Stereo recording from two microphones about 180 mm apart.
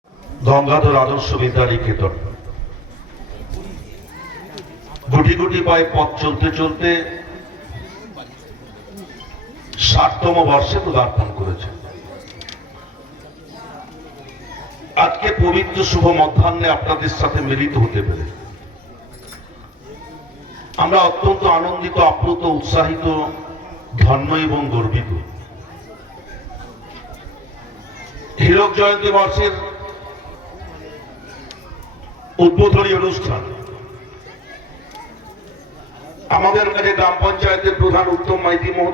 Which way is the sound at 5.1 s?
40° right (ahead or behind).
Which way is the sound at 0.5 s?
40° right (ahead or behind).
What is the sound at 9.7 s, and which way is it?
A man's voice, 40° right (ahead or behind).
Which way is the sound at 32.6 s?
40° right (ahead or behind).